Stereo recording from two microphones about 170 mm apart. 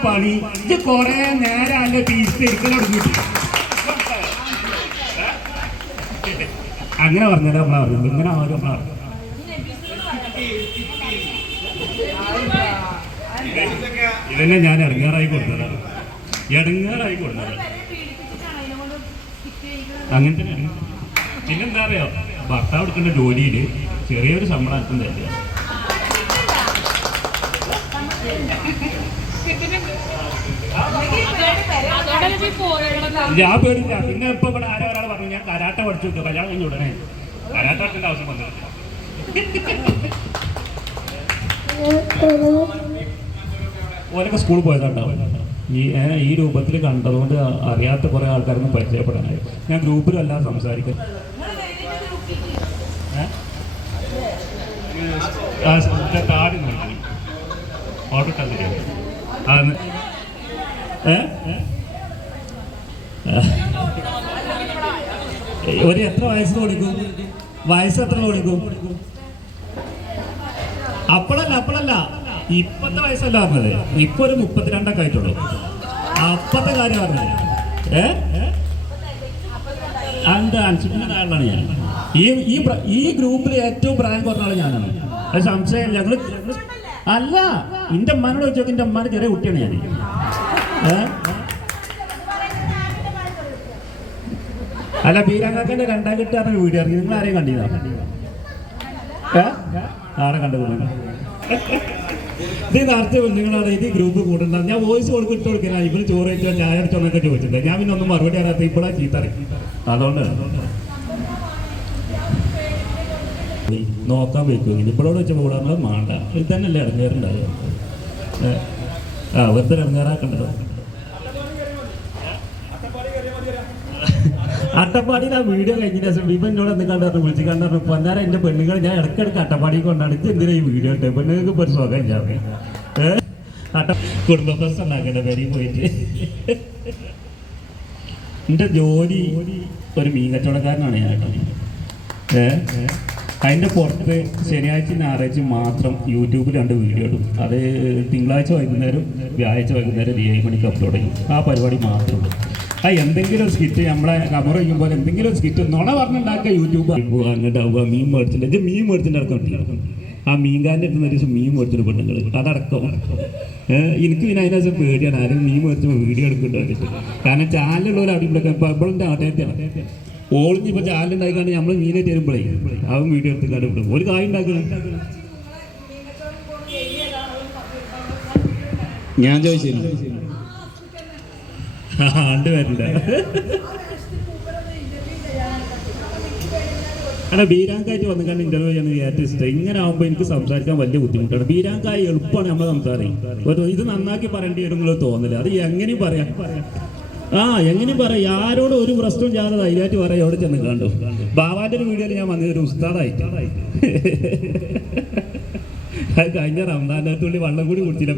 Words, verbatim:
പണി ഇത് കൊറേ നേരം അല്ല പീസ് ഇരിക്കൽ തുടങ്ങിയിട്ട് അങ്ങനെ പറഞ്ഞത് നമ്മളെ പറഞ്ഞു ഇങ്ങനെ ആരും നമ്മളെ പറഞ്ഞു ഇതന്നെ ഞാൻ ഇടങ്ങാറായി കൊടുത്തതാണ് ഇടങ്ങാറായി കൊടുത്തത് അങ്ങനെ തന്നെയാണ്. പിന്നെന്താ അറിയോ ഭർത്താവ് എടുക്കേണ്ട ജോലിയിൽ ചെറിയൊരു ശമ്പളം അല്പം തരിക ഞാൻ പേടില്ല. പിന്നെ ഇപ്പൊ ഇവിടെ ആരോ ഒരാൾ പറഞ്ഞു ഞാൻ കരാട്ട പഠിച്ചു കിട്ടും കല്യാണം കഴിഞ്ഞ ഉടനെ കരാട്ട പഠിക്കേണ്ട ആവശ്യം വന്നിട്ടില്ല. ഓരൊക്കെ സ്കൂളിൽ പോയതുണ്ടാവും ഈ ഈ രൂപത്തിൽ കണ്ടതുകൊണ്ട് അറിയാത്ത കുറെ ആൾക്കാരൊന്നും പരിചയപ്പെടാനായി ഞാൻ ഗ്രൂപ്പിലല്ല സംസാരിക്കും. താടി നോക്കി ഓർഡർ കണ്ടില്ല ഒരു എത്ര വയസ്സ് കൊടുക്കും വയസ്സ് എത്ര കൊടുക്കും അപ്പോഴല്ല അപ്പോഴല്ല ഇപ്പത്തെ വയസ്സല്ല പറഞ്ഞത് ഇപ്പൊ ഒരു മുപ്പത്തിരണ്ടൊക്കെ ആയിട്ടുള്ളൂ അപ്പത്തെ കാര്യം പറഞ്ഞത് ഏ അന്ത അനുസരിക്കുന്ന ആളാണ് ഞാൻ ഈ ഈ ഗ്രൂപ്പിൽ ഏറ്റവും പ്രായം കുറഞ്ഞ ആൾ ഞാനാണ് അത് സംശയം ഞങ്ങൾ അല്ല എന്റെ അമ്മനോട് ചോദിച്ചോക്കെ എന്റെ അമ്മയുടെ ചെറിയ കുട്ടിയാണ് ഞാൻ ഏഹ് അല്ല ബീരാങ്കാക്കൻ്റെ രണ്ടാം കെട്ടാറിന് വീഡിയോ ഇറങ്ങി നിങ്ങൾ ആരെയും കണ്ടില്ല ഏ ആരെ കണ്ടുകൊടുക്കുക ഇത് നേരത്തെ നിങ്ങളാണ് ഇത് ഗ്രൂപ്പ് കൂട്ടണ്ട ഞാൻ വോയിസ് കൊടുക്കും ഇട്ട് കൊടുക്കാൻ ഇവര് ചോറ് വെച്ചാൽ ചായ അടിച്ചോന്നൊക്കെ ചോദിച്ചിട്ടുണ്ട് ഞാൻ പിന്നെ ഒന്നും മറുപടി അറിയാത്ത ഇപ്പോഴാ ചീത്തറിയും അതുകൊണ്ട് നോക്കാൻ വയ്ക്കും ഇപ്പോഴോട് വെച്ച കൂടാറുള്ളത് മാണ്ട ഇത് തന്നെയല്ലേ ഇറങ്ങാറുണ്ടാവുക ആ വെറുതെ ഇറങ്ങാറാക്കണ്ടല്ലോ അട്ടപ്പാടിയിൽ ആ വീഡിയോ കഴിഞ്ഞ ശേഷം വിപന്നോട് എന്തെങ്കിലും കണ്ടു വിളിച്ച് കണ്ടു പൊന്നാര എൻ്റെ പെണ്ണുങ്ങൾ ഞാൻ ഇടയ്ക്കിടയ്ക്ക് അട്ടപ്പാടി കൊണ്ടാണ് ഇത് എന്തിനാ ഈ വീഡിയോ ഉണ്ട് പെണ്ണുങ്ങൾക്ക് ഇപ്പോൾ ഒരു സുഖം ഇല്ലാതെ ഏഹ് അട്ട കുടുംബ പ്രശ്നം ഉണ്ടാക്കേണ്ട പേരിൽ പോയിട്ട് എൻ്റെ ജോലി ഒരു മീൻ കച്ചവടക്കാരനാണ് ഞാൻ കേട്ടോ ഏഹ് അതിൻ്റെ പുറത്ത് ശനിയാഴ്ച ഞായറാഴ്ച മാത്രം യൂട്യൂബിൽ രണ്ട് വീഡിയോ ഇടും അത് തിങ്കളാഴ്ച വൈകുന്നേരം വ്യാഴാഴ്ച വൈകുന്നേരം ഏഴ് മണിക്ക് അപ്ലോഡ് ചെയ്യും ആ പരിപാടി മാത്രമേ ഉള്ളൂ ആ എന്തെങ്കിലും ഒരു സ്കിറ്റ് നമ്മളെ കമർ ചെയ്യുമ്പോൾ എന്തെങ്കിലും ഒരു സ്കിറ്റ് നുണ പറഞ്ഞുണ്ടാക്കുക യൂട്യൂബ് അങ്ങോട്ടാവുക മീൻ മേടിച്ചിട്ട് ഇത് മീൻ മേടിച്ചിട്ട് ഇറക്കം ആ മീൻകാരൻ്റെ അടുത്ത് ഒരു ദിവസം മീൻ മേടിച്ചിട്ട് പെണ്ണുങ്ങൾ അതടക്കം എനിക്ക് പിന്നെ അതിനകത്ത് പേടിയാണ് ആരും മീൻ മേടിച്ചപ്പോൾ വീഡിയോ എടുക്കേണ്ടത് കാരണം ചാനലുള്ളവർ അവിടെ ഇവിടെ ഇപ്പോഴത്തെ ആട്ടയത്താണ് ഓളിഞ്ഞിപ്പോൾ ചാനലുണ്ടായിക്കാണ്ട് നമ്മൾ മീനെ തരുമ്പോഴേ അവൻ വീഡിയോ എടുത്തിക്കാണ്ട് വിടും ഒരു കാര്യം ഉണ്ടാക്കണം ഞാൻ ചോദിച്ചില്ല ആണ്ട് വരണ്ട അല്ല ബീരാങ്കായിട്ട് വന്നിക്കാണ്ട് ഇന്റർവ്യൂ ചെയ്യുന്നത് ഏറ്റവും ഇഷ്ടം ഇങ്ങനെ ആകുമ്പോൾ എനിക്ക് സംസാരിക്കാൻ വലിയ ബുദ്ധിമുട്ടാണ് ബീരാങ്കായി എളുപ്പമാണ് നമ്മൾ സംസാരിക്കും ഒരു ഇത് നന്നാക്കി പറയേണ്ടി വരും തോന്നില്ല അത് എങ്ങനെയും പറയാം ആ എങ്ങനെയും പറയാം ആരോടും ഒരു പ്രശ്നവും ചെയ്യാതെ ധൈര്യമായിട്ട് പറയാം എവിടെ ചെന്ന് കണ്ടു ബാബാന്റെ ഒരു വീഡിയോയിൽ ഞാൻ വന്നത് ഒരു ഉസ്താദായിട്ട് അത് കഴിഞ്ഞ റംസാൻ്റെ തുള്ളി വെള്ളം കൂടി കുടിച്ചില്ല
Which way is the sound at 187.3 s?
50° left (ahead or behind).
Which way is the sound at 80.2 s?
30° left (ahead or behind).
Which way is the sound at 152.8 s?
50° left (ahead or behind).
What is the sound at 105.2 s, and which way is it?
A man's voice, 55° left (ahead or behind).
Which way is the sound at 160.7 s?
60° left (ahead or behind).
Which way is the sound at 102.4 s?
65° left (ahead or behind).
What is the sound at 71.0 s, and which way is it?
A man's voice, 30° left (ahead or behind).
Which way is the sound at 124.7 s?
20° left (ahead or behind).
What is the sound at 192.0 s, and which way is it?
A man's voice, 60° left (ahead or behind).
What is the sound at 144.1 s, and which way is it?
Speech, 50° left (ahead or behind).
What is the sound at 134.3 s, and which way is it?
A man's voice, 50° left (ahead or behind).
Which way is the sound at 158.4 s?
55° left (ahead or behind).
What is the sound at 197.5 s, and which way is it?
A man's voice, 60° left (ahead or behind).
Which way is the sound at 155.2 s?
65° left (ahead or behind).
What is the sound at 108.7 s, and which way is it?
A man's voice, 25° left (ahead or behind).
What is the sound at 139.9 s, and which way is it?
Speech, 50° left (ahead or behind).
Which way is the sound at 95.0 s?
35° left (ahead or behind).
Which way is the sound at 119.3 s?
20° left (ahead or behind).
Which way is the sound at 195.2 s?
50° left (ahead or behind).